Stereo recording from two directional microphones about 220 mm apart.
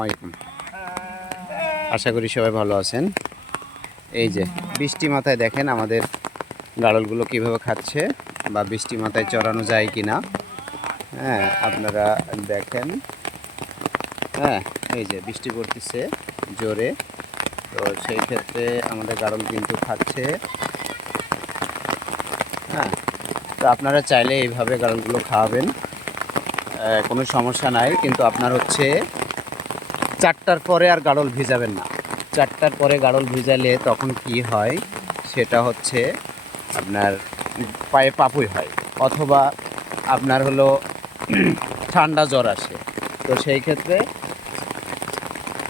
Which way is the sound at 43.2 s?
15° left (ahead or behind).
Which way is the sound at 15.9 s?
25° right (ahead or behind).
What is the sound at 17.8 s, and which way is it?
Speech, 5° right (ahead or behind).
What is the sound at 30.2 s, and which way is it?
Speech, centre (ahead or behind).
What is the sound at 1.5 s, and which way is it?
Sheep, 15° left (ahead or behind).